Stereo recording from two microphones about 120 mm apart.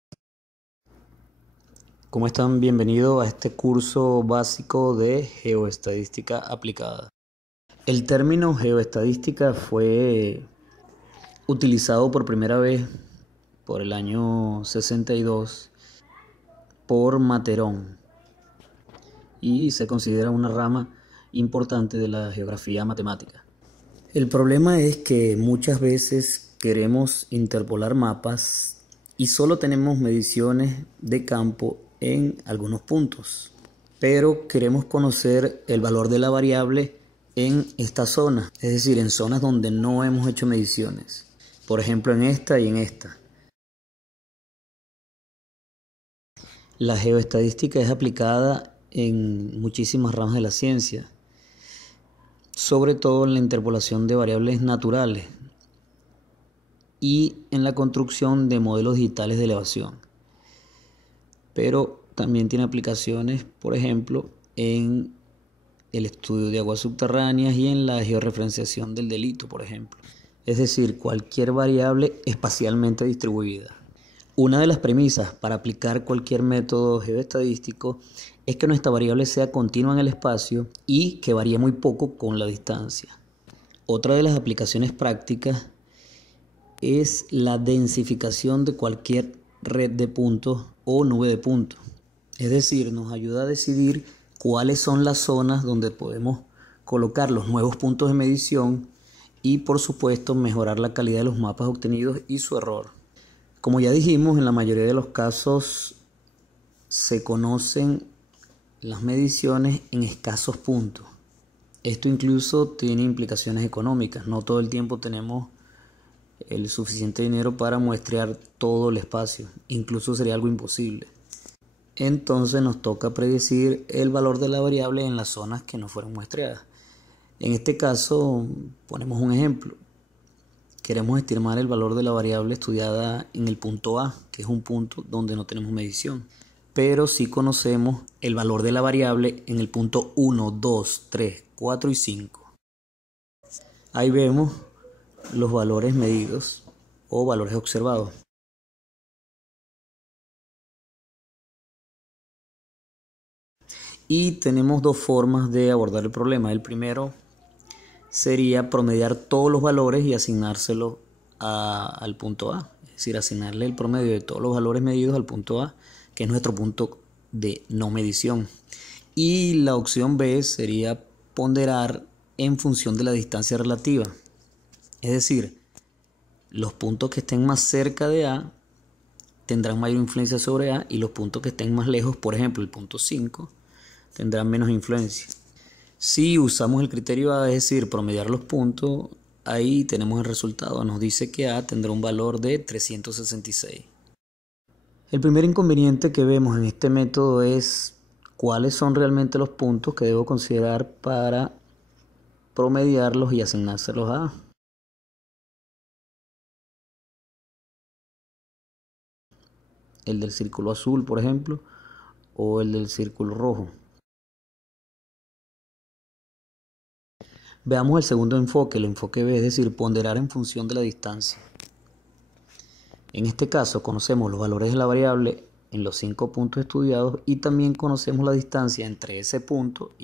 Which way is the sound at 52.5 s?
55° right (ahead or behind).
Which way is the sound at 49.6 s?
55° right (ahead or behind).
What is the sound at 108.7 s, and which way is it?
Speech, 30° right (ahead or behind).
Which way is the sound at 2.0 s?
40° right (ahead or behind).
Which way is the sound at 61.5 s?
55° right (ahead or behind).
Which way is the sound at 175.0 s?
5° right (ahead or behind).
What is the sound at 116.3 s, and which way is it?
Speech, 20° right (ahead or behind).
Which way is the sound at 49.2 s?
35° right (ahead or behind).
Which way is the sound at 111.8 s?
40° right (ahead or behind).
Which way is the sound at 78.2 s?
55° right (ahead or behind).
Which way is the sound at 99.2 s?
40° right (ahead or behind).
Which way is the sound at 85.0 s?
60° right (ahead or behind).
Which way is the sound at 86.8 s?
55° right (ahead or behind).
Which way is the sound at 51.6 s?
60° right (ahead or behind).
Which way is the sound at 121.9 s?
25° right (ahead or behind).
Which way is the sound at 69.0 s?
60° right (ahead or behind).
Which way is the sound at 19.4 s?
40° right (ahead or behind).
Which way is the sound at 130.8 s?
25° right (ahead or behind).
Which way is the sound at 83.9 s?
65° right (ahead or behind).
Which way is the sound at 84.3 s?
45° right (ahead or behind).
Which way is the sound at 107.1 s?
20° right (ahead or behind).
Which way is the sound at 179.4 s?
Centre (ahead or behind).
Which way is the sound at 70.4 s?
40° right (ahead or behind).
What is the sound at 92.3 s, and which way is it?
Speech, 35° right (ahead or behind).